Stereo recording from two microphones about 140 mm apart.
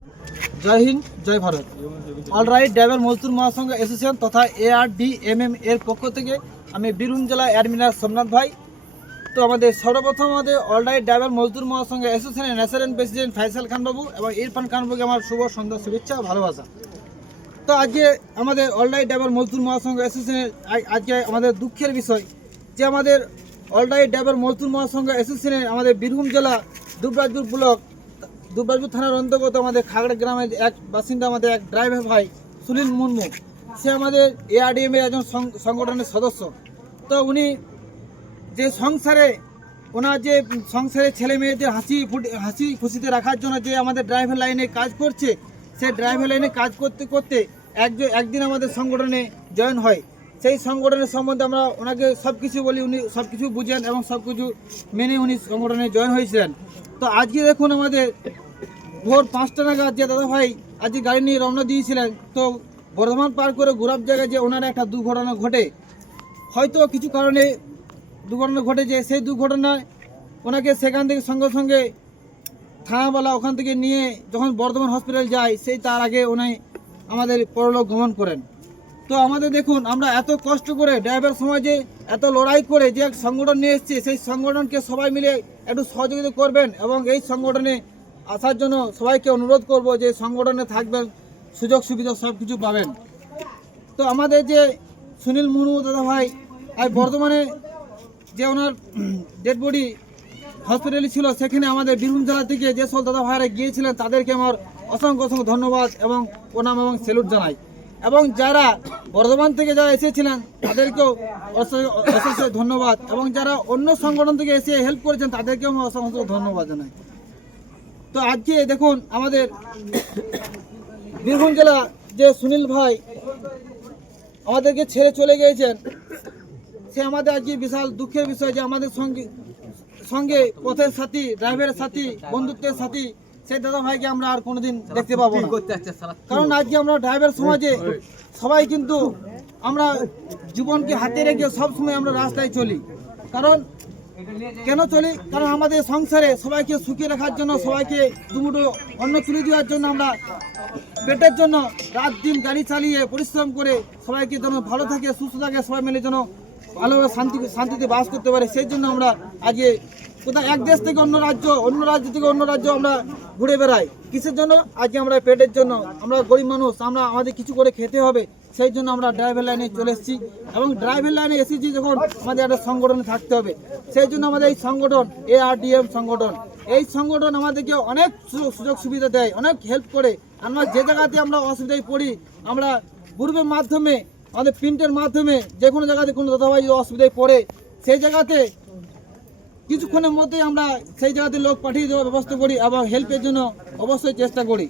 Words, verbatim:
জয় হিন্দ, জয় Bharat. Alright driver মজদুর মহাসংঘ association তথা এ আর D M M এর পক্ষ থেকে আমি বীরভূম জেলা অ্যাডমিনার সোমনাথ ভাই। তো আমাদের সর্বপ্রথম আমাদের অলরাইট ড্রাইভার মজদুর মহাসংঘ অ্যাসোসিয়েশনের ন্যাশনাল প্রেসিডেন্ট ফাইসাল খান বাবু এবং ইরফান খান বাবুকে আমার শুভ সন্ধ্যা শুভেচ্ছা ভালোবাসা। তো আজকে আমাদের অলরাইট ড্রাইভার মজদুর মহাসংঘ অ্যাসোসিয়েশনের আজকে আমাদের দুঃখের বিষয় যে আমাদের অলরাইট ড্রাইভার মজদুর মহাসংঘ অ্যাসোসিয়েশনের আমাদের বীরভূম জেলা দুবরাজপুর ব্লক দুবরাজপুর থানার অন্তর্গত আমাদের খাগড়া গ্রামের এক বাসিন্দা আমাদের এক ড্রাইভার ভাই সুনীল মুর্মু, সে আমাদের এ আর ডি এম এর একজন সংগঠনের সদস্য। তো উনি যে সংসারে ওনার যে সংসারে ছেলে মেয়েদের হাসি হাসি খুশিতে রাখার জন্য যে আমাদের ড্রাইভার লাইনে কাজ করছে, সে ড্রাইভার লাইনে কাজ করতে করতে এক একদিন আমাদের সংগঠনে জয়েন হয়। সেই সংগঠনের সম্বন্ধে আমরা ওনাকে সব কিছু বলি, উনি সব কিছু বুঝেন এবং সব কিছু মেনে উনি সংগঠনে জয়েন হয়েছিলেন। তো আজকে দেখুন আমাদের ভোর পাঁচটা নাগাদ যে দাদা ভাই আজকে গাড়ি নিয়ে রওনা দিয়েছিলেন, তো বর্ধমান পার করে ঘোরার জায়গায় যে ওনার একটা দুর্ঘটনা ঘটে, হয়তো কিছু কারণে দুর্ঘটনা ঘটেছে। সেই দুর্ঘটনায় ওনাকে সেখান থেকে সঙ্গে সঙ্গে থানাওয়ালা ওখান থেকে নিয়ে যখন বর্ধমান হসপিটাল যায়, সেই তার আগে উনি আমাদের পরলোক গমন করেন। তো আমাদের দেখুন আমরা এত কষ্ট করে ড্রাইভার সমাজে এত লড়াই করে যে এক সংগঠন নিয়ে এসেছি, সেই সংগঠনকে সবাই মিলে একটু সহযোগিতা করবেন এবং এই সংগঠনে আসার জন্য সবাইকে অনুরোধ করব যে সংগঠনে থাকবেন, সুযোগ সুবিধা সব কিছু পাবেন। তো আমাদের যে সুনীল মুর্মু দাদা ভাই আজ বর্ধমানে যে ওনার ডেড বডি হসপিটালে ছিল, সেখানে আমাদের বীরভূম জেলা থেকে যে সব দাদা ভাইরা গিয়েছিলেন তাদেরকে আমার অসংখ্য অসংখ্য ধন্যবাদ এবং প্রণাম এবং স্যালুট জানাই। এবং যারা বর্ধমান থেকে যারা এসেছিলেন তাদেরকেও অশেষ ধন্যবাদ এবং যারা অন্য সংগঠন থেকে এসে হেল্প করেছেন তাদেরকেও আমি অসংখ্য ধন্যবাদ জানাই। তো আজকে দেখুন আমাদের বীরভূম জেলা যে সুনীল ভাই আমাদেরকে ছেড়ে চলে গিয়েছেন, সে আমাদের আজকে বিশাল দুঃখের বিষয় যে আমাদের সঙ্গে সঙ্গে পথের সাথী, ড্রাইভারের সাথী, বন্ধুত্বের সাথী সেই দাদা ভাইকে আমরা আর কোনোদিন দেখতে পাবো না। কারণ আজকে আমরা ড্রাইভার সমাজে সবাই কিন্তু আমরা জীবনকে হাতে রেখে সবসময় আমরা রাস্তায় চলি। কারণ কেন চলি? কারণ আমাদের সংসারে সবাইকে সুখী রাখার জন্য, সবাইকে দুমুঠো অন্ন তুলে দেওয়ার জন্য, আমরা পেটের জন্য রাত দিন গাড়ি চালিয়ে পরিশ্রম করে সবাইকে যেন ভালো থাকে, সুস্থ থাকে, সবাই মিলে যেন ভালোভাবে শান্তি শান্তিতে বাস করতে পারে, সেই জন্য আমরা আজকে কোথাও এক দেশ থেকে অন্য রাজ্য, অন্য রাজ্য থেকে অন্য রাজ্য আমরা ঘুরে বেড়াই। কিসের জন্য? আজকে আমরা পেটের জন্য, আমরা গরিব মানুষ, আমরা আমাদের কিছু করে খেতে হবে, সেই জন্য আমরা ড্রাইভার লাইনে চলে এসেছি। এবং ড্রাইভার লাইনে এসেছি যখন আমাদের একটা সংগঠনে থাকতে হবে, সেই জন্য আমাদের এই সংগঠন এ আর ডি এম সংগঠন, এই সংগঠন আমাদেরকে অনেক সুযোগ সুবিধা দেয়, অনেক হেল্প করে। আমরা যে জায়গাতে আমরা অসুবিধায় পড়ি, আমরা গ্রুপের মাধ্যমে, আমাদের প্রিন্টের মাধ্যমে যে কোনো জায়গাতে কোনো দাদাভাই অসুবিধায় পড়ে, সেই জায়গাতে কিছুক্ষণের মধ্যেই আমরা সেই জায়গাতে লোক পাঠিয়ে দেওয়ার ব্যবস্থা করি এবং হেল্পের জন্য অবশ্যই চেষ্টা করি।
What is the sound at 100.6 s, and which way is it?
Speech, 25° left (ahead or behind).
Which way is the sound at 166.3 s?
30° left (ahead or behind).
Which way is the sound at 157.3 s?
25° left (ahead or behind).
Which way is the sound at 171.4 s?
25° left (ahead or behind).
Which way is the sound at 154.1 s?
25° left (ahead or behind).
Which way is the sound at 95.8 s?
15° left (ahead or behind).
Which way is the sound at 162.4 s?
25° left (ahead or behind).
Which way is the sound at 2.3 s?
15° left (ahead or behind).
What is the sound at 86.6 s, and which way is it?
A man's voice, 30° left (ahead or behind).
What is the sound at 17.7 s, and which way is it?
Speech, 5° right (ahead or behind).